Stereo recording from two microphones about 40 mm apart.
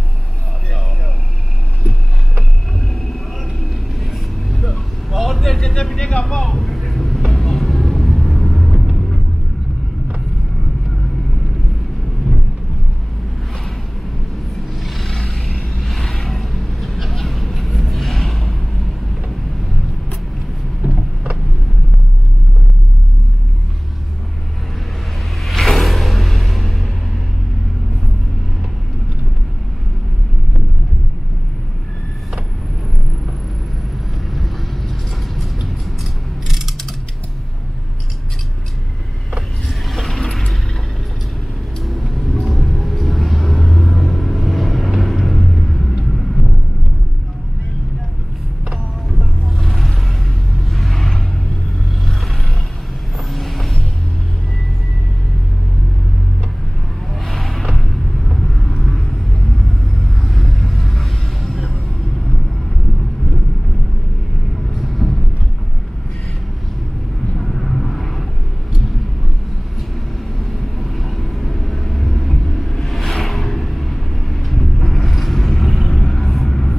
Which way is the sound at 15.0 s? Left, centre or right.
Centre.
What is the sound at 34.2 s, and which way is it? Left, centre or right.
Vehicle, centre.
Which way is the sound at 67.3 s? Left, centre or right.
Centre.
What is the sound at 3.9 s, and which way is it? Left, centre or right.
Vehicle, centre.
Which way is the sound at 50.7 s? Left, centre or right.
Centre.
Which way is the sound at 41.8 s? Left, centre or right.
Centre.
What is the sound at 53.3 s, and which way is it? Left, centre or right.
Vehicle, centre.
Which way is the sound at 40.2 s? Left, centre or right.
Centre.